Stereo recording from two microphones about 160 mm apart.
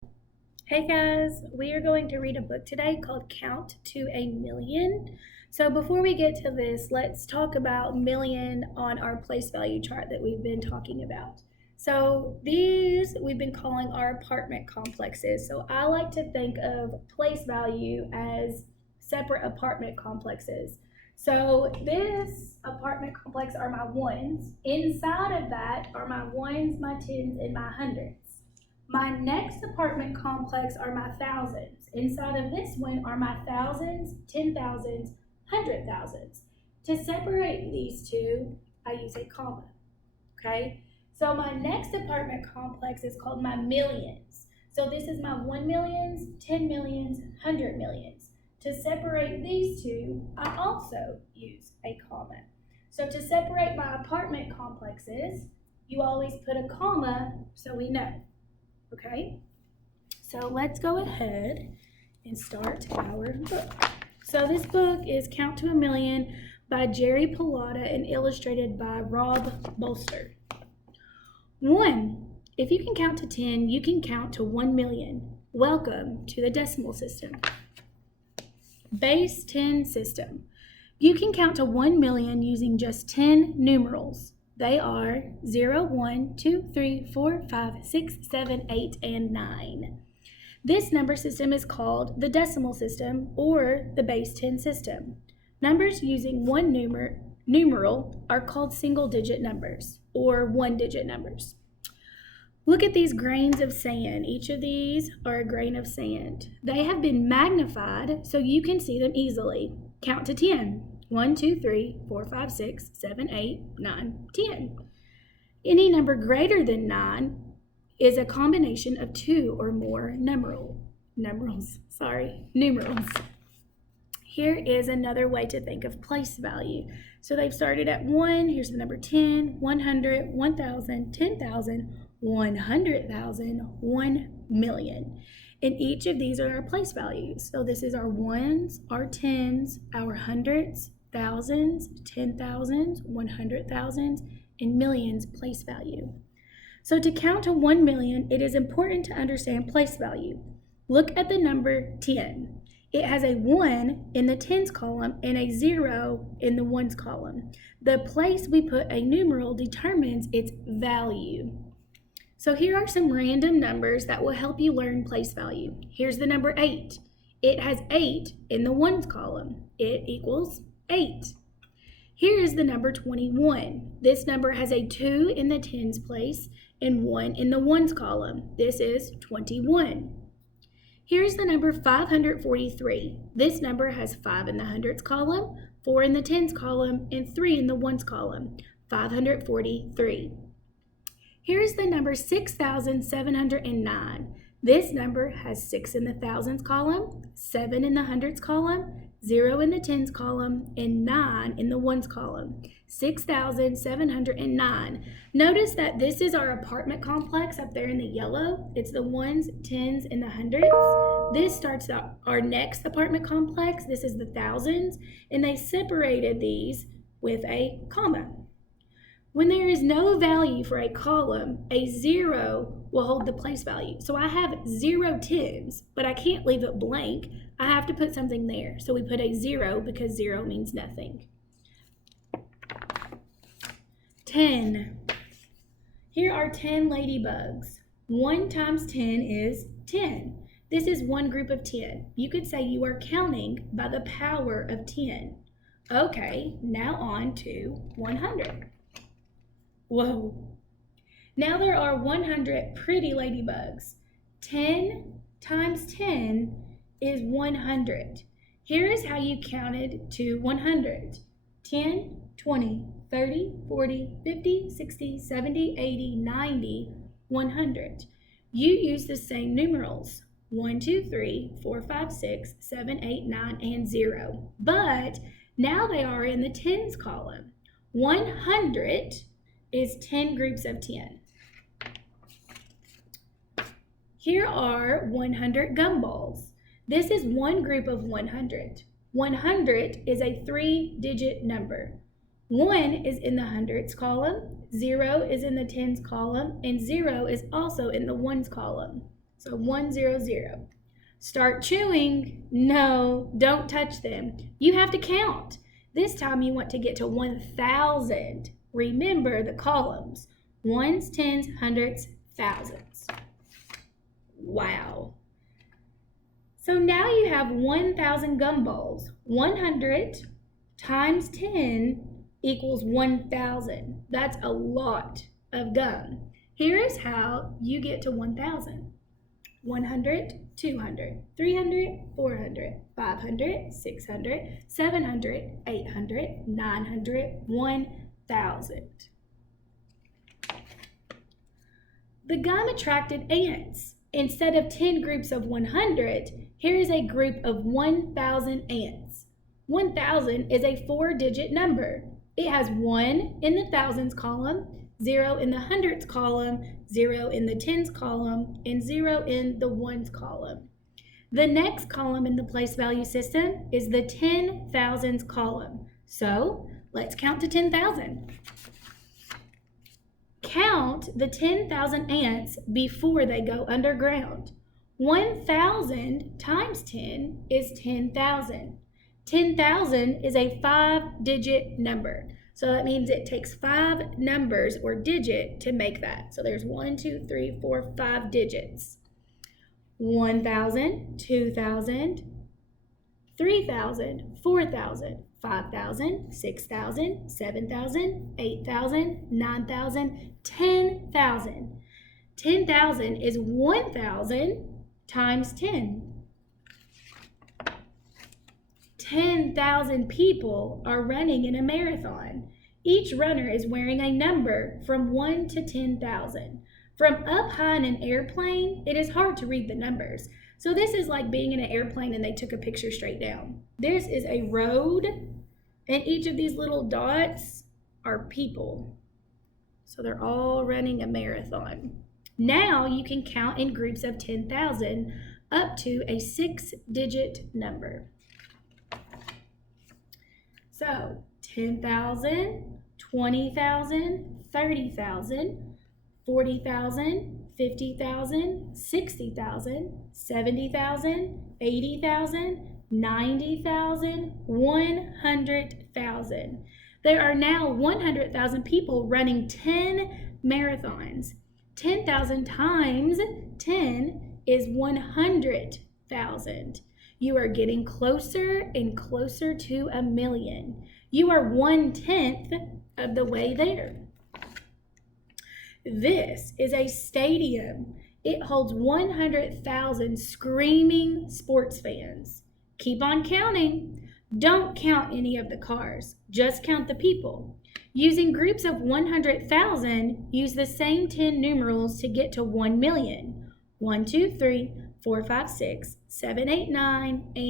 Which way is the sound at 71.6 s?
45° left (ahead or behind).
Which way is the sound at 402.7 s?
50° left (ahead or behind).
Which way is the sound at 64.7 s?
35° left (ahead or behind).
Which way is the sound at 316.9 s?
45° left (ahead or behind).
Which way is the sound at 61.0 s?
30° left (ahead or behind).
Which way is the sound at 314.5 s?
45° left (ahead or behind).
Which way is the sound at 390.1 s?
45° left (ahead or behind).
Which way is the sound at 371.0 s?
40° left (ahead or behind).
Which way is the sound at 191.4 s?
50° left (ahead or behind).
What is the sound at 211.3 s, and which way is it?
A woman's voice, 45° left (ahead or behind).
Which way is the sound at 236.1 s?
50° left (ahead or behind).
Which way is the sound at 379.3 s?
45° left (ahead or behind).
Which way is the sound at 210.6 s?
40° right (ahead or behind).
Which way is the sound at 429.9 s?
55° left (ahead or behind).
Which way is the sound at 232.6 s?
10° left (ahead or behind).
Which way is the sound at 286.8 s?
45° left (ahead or behind).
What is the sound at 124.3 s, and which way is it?
A woman's voice, 40° left (ahead or behind).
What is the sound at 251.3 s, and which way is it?
A woman's voice, 45° left (ahead or behind).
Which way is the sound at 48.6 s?
35° left (ahead or behind).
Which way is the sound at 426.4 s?
45° left (ahead or behind).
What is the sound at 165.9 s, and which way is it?
Speech, 50° left (ahead or behind).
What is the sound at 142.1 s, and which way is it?
A woman's voice, 45° left (ahead or behind).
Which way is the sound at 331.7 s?
40° left (ahead or behind).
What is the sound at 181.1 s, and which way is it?
Speech, 50° left (ahead or behind).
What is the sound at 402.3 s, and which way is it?
A woman's voice, 45° left (ahead or behind).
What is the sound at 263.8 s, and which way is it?
A woman's voice, 45° left (ahead or behind).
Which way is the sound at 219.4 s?
50° left (ahead or behind).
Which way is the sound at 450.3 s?
45° left (ahead or behind).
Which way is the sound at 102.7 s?
50° left (ahead or behind).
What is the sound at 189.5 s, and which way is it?
A woman's voice, 50° left (ahead or behind).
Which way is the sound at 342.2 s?
45° left (ahead or behind).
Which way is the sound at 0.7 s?
40° left (ahead or behind).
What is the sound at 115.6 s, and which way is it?
A woman's voice, 50° left (ahead or behind).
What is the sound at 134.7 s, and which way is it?
A woman's voice, 45° left (ahead or behind).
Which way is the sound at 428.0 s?
60° left (ahead or behind).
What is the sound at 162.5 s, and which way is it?
A woman's voice, 55° left (ahead or behind).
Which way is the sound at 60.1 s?
10° left (ahead or behind).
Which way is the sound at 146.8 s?
50° left (ahead or behind).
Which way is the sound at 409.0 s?
50° left (ahead or behind).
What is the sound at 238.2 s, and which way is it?
A woman's voice, 45° left (ahead or behind).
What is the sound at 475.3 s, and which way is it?
A woman's voice, 50° left (ahead or behind).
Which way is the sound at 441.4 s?
45° left (ahead or behind).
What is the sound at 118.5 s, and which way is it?
A woman's voice, 45° left (ahead or behind).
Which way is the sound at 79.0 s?
45° left (ahead or behind).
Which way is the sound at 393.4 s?
40° left (ahead or behind).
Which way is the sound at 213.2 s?
45° left (ahead or behind).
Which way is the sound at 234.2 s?
50° left (ahead or behind).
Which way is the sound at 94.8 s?
40° left (ahead or behind).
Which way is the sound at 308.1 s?
40° left (ahead or behind).